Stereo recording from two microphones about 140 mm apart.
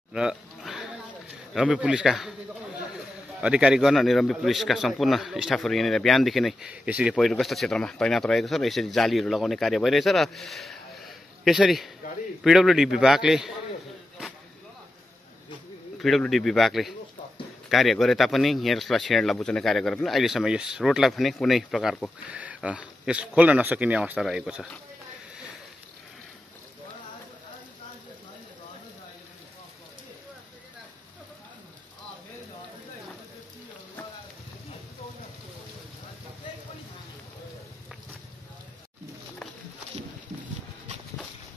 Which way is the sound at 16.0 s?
Centre (ahead or behind).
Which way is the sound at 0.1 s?
5° right (ahead or behind).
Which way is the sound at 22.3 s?
10° right (ahead or behind).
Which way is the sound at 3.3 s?
5° right (ahead or behind).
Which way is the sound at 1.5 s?
5° right (ahead or behind).